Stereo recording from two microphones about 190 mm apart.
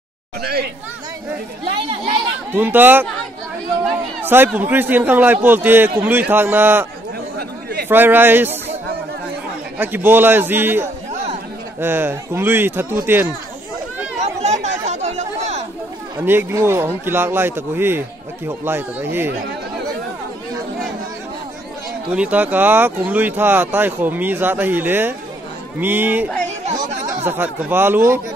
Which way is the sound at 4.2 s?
10° right (ahead or behind).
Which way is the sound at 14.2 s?
35° right (ahead or behind).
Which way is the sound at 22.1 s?
5° right (ahead or behind).